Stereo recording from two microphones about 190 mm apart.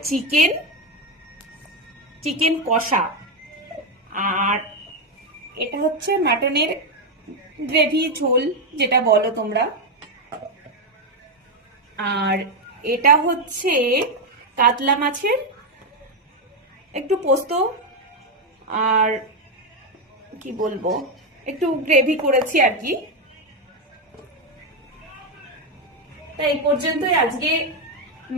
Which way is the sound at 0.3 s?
40° right (ahead or behind).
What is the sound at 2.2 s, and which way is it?
A woman's voice, 35° right (ahead or behind).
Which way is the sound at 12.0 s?
65° right (ahead or behind).